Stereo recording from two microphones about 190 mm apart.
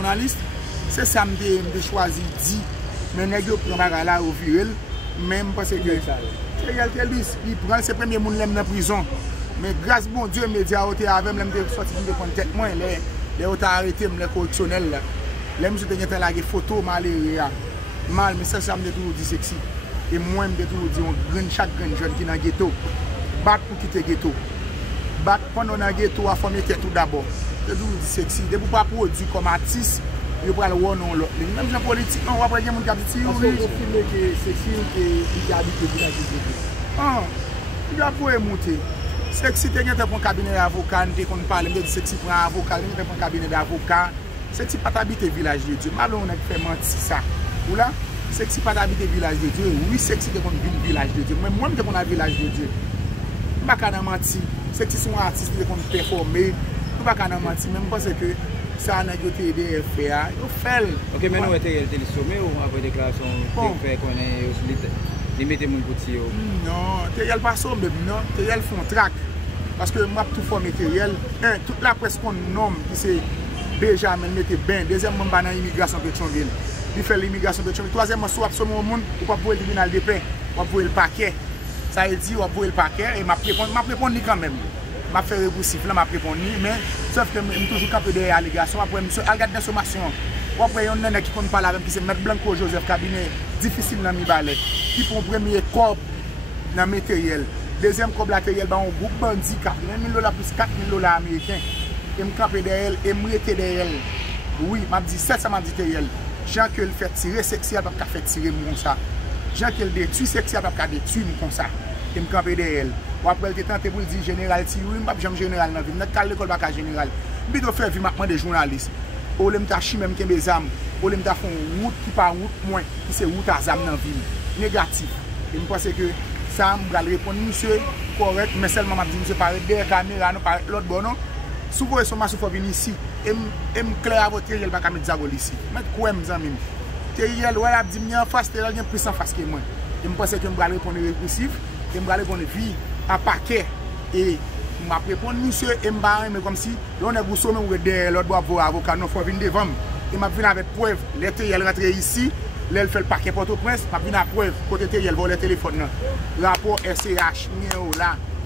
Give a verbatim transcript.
journaliste, c'est ça que je choisi dit, mais nèg yo prend bagarre là au viril, même parce que c'est réalité lui, il prend ses premiers moun lèm dans prison. Mais grâce bon Dieu, média ont été avec même de sorti de contact moi les les ont arrêté les correctionnels là. Les monsieur te la photo malheureux mal mais ça ça me toujours dit sexy. Et moi me toujours dit on grand chaque grand jeune qui dans ghetto, battre pour quitter ghetto. Battre pendant dans ghetto à former tête tout d'abord. C'est toujours dit sexy. De pour pas produire comme artiste, il faut aller voir non l'autre. Même dans politique, on va prendre des gens qui ont dit filmer que sexy qui habite dans ghetto. Ah, il va pouvoir monter. Sexy te gen te pon cabinet d'avocat, te kon parle de sexy prend avocat, te pon cabinet d'avocat. Sexy pas habiter village de Dieu. Malon on a fait mentir ça. Ou là, sexy pas habiter village de Dieu. Oui, sexy te kon village de Dieu. Mais moi te kon a village de Dieu. Pas kana mentir. Sexy sont artistes te kon performer. Pas kana mentir même parce que ça n'a pas été aidé à faire. Yo fait. OK, mais nous était le sommet ou après déclaration qui fait qu'on est les mettez mon petit non, matériel pas somme non, matériel font track parce que moi tout fort matériel, un toute la presse qu'on nomme qui c'est Benjamin mettez bien, deuxièmement dans l'immigration de Pétionville. Il fait l'immigration de Pétionville. Troisièmement soit absolument monde ou pas pour le tribunal de paix, ou pour le paquet. Ça veut dire ou pour le paquet et m'a répondre m'a répondre quand même. M'a fait repoussif là m'a répondre mais sauf que je toujours camper des allégations après monsieur regarde des sommations. Ou après on nèg qui compte parler avec qui c'est mettre Blanco Joseph cabinet difficile dans mi balai. Qui prend premier corps dans matériel, deuxième corps matériel dans un groupe bandit quatre-vingt mille dollars plus quatre mille dollars américains. Et me camper derrière et me rester derrière. Oui, m'a dit ça ça m'a dit derrière. Jean que le fait tirer sexuel pas faire tirer comme ça. Jean que le détruit sexuel pas détruire comme ça. Et me camper derrière. Ou après il tenté pour dire général Tiroui, m'pas jamais général dans vie. Dans l'école pas général. Bito faire vie maintenant des journalistes. Ou l'aime ta chi même des âmes. Ou l'aime ta font route qui pas route moins qui c'est route à zam dans ville. Négatif. Et je pense que ça me va répondre monsieur correct mais seulement m'a dit monsieur paraît derrière caméra non paraît l'autre bon non. Souvent son masse faut venir ici et et me clair à votre elle pas mettre Zagol ici. Mettre quoi mes amis. Teriel voilà dit me en face teriel bien plus en face que moi. Et je pense que me va répondre répressif et me va répondre vie à paquet et m'a répondre monsieur et me mais comme si on est gousson mais derrière l'autre bois avocat non faut venir devant et m'a venir avec preuve les teriel rentrer ici. Là, elle fait le paquet Port-au-Prince, m'a vu la preuve, côté tel, elle vole le téléphone. Rapport S C H, là.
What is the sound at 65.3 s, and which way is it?
Speech, 65° left (ahead or behind).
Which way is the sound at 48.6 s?
5° left (ahead or behind).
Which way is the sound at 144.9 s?
Centre (ahead or behind).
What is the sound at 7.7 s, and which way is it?
Speech, 5° left (ahead or behind).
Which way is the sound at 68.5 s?
Centre (ahead or behind).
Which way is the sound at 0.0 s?
10° left (ahead or behind).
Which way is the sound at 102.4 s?
5° left (ahead or behind).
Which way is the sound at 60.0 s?
Centre (ahead or behind).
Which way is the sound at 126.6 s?
5° left (ahead or behind).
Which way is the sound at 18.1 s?
5° left (ahead or behind).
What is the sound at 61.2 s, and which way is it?
Speech, 65° left (ahead or behind).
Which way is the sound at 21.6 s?
5° left (ahead or behind).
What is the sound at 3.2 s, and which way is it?
Speech, 5° left (ahead or behind).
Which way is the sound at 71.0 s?
5° left (ahead or behind).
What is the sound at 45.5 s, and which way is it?
Speech, 5° left (ahead or behind).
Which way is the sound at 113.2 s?
5° left (ahead or behind).